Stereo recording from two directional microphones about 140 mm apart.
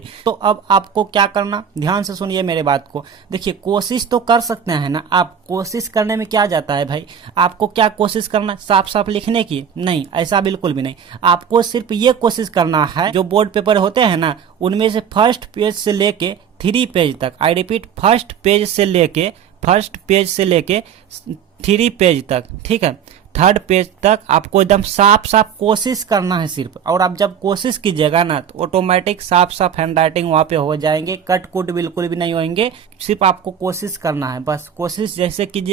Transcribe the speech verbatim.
तो अब आपको क्या करना, ध्यान से सुनिए मेरे बात को। देखिए कोशिश तो कर सकते हैं ना आप, कोशिश करने में क्या जाता है भाई, आपको क्या कोशिश करना, साफ साफ लिखने की नहीं, ऐसा बिल्कुल भी नहीं। आपको सिर्फ ये कोशिश करना है, जो बोर्ड पेपर होते हैं ना उनमें से फर्स्ट पेज से लेके थ्री पेज तक, आई रिपीट फर्स्ट पेज से लेके फर्स्ट पेज से लेके थ्री पेज तक, ठीक है, थर्ड पेज तक आपको एकदम साफ साफ कोशिश करना है सिर्फ। और आप जब कोशिश कीजिएगा ना तो ऑटोमेटिक साफ साफ हैंड राइटिंग वहाँ पे हो जाएंगे, कट कुट बिल्कुल भी नहीं होंगे। सिर्फ आपको कोशिश करना है, बस कोशिश जैसे कीजिए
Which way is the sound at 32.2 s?
35° right (ahead or behind).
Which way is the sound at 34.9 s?
40° right (ahead or behind).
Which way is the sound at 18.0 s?
45° right (ahead or behind).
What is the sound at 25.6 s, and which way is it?
Speech, 30° right (ahead or behind).